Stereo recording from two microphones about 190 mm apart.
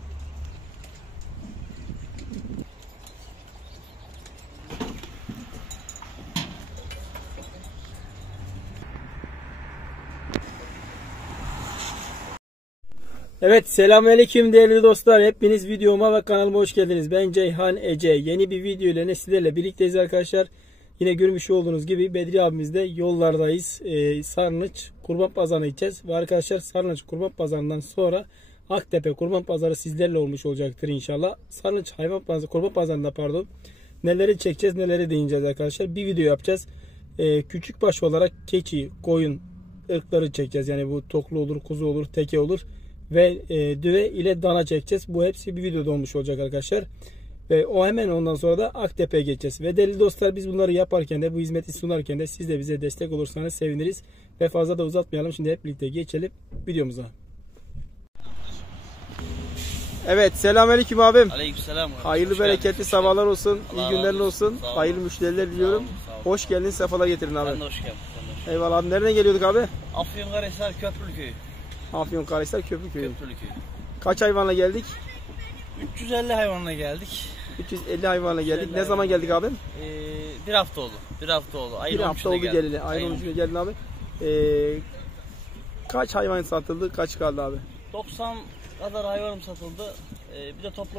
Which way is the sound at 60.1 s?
Centre (ahead or behind).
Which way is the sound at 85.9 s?
10° left (ahead or behind).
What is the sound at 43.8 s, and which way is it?
Speech, 35° left (ahead or behind).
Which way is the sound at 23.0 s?
30° left (ahead or behind).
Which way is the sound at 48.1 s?
35° left (ahead or behind).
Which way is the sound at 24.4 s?
35° left (ahead or behind).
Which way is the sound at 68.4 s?
5° left (ahead or behind).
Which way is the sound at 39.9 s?
35° left (ahead or behind).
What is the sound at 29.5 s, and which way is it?
Speech, 30° left (ahead or behind).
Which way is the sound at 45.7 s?
35° left (ahead or behind).